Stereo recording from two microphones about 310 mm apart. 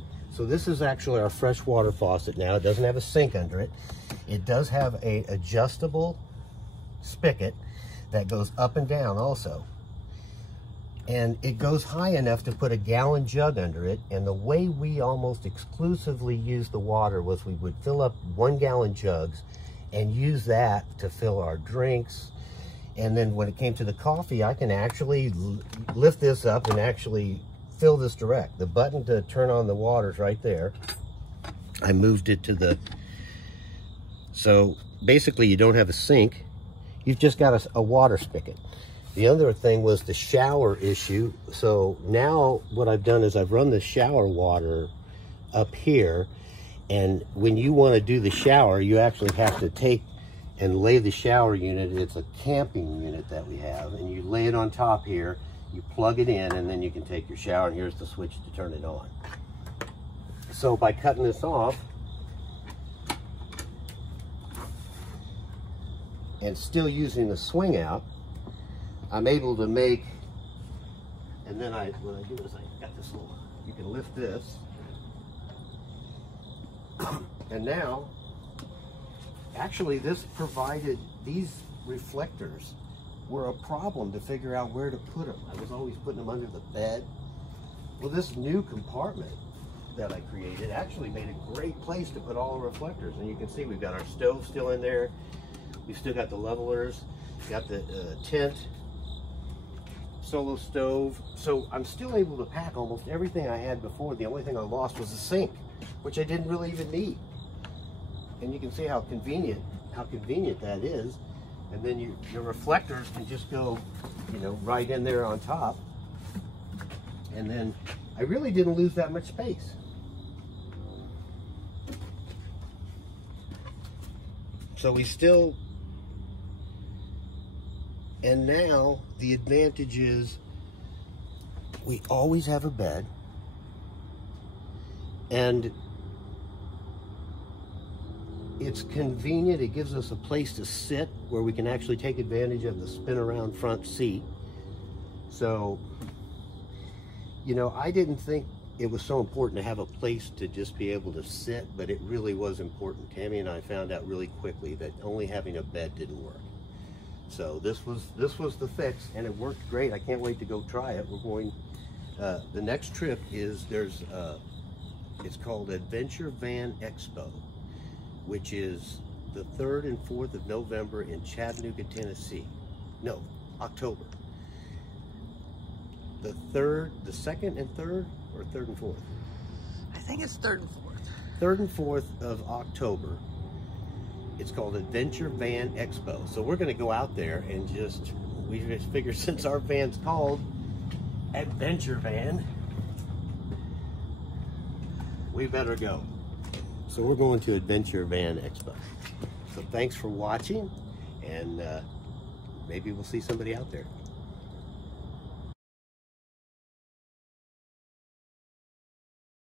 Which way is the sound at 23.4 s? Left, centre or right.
Centre.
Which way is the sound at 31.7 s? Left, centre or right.
Right.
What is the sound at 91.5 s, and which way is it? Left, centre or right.
Speech, centre.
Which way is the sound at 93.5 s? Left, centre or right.
Centre.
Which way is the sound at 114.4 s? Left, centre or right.
Centre.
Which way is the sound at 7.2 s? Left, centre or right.
Centre.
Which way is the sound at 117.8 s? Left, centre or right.
Centre.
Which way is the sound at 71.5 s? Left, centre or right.
Centre.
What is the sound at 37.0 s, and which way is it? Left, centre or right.
Speech, centre.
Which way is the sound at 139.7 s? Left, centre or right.
Centre.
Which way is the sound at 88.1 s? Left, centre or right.
Centre.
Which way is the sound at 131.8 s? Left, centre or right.
Centre.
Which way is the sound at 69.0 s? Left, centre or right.
Centre.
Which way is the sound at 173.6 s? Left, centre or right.
Centre.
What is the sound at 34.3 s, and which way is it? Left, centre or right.
Speech, right.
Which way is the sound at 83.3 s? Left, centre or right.
Centre.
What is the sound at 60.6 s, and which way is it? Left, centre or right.
Speech, centre.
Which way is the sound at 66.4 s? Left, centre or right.
Centre.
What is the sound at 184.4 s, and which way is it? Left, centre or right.
Speech, centre.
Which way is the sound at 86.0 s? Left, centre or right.
Centre.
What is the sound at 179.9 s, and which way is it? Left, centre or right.
Speech, centre.